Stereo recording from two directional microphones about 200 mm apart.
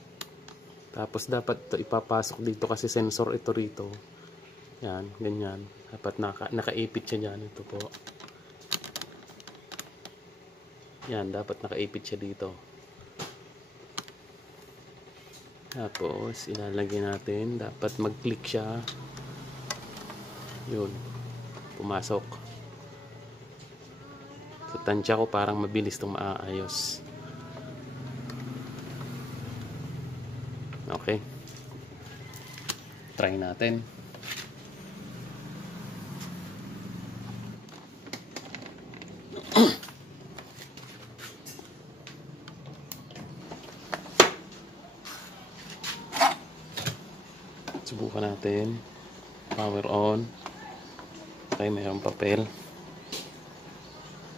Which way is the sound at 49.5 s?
Centre (ahead or behind).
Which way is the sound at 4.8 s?
15° left (ahead or behind).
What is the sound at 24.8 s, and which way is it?
Speech, centre (ahead or behind).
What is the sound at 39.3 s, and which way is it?
Sneeze, 25° left (ahead or behind).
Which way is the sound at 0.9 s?
10° left (ahead or behind).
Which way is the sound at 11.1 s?
5° left (ahead or behind).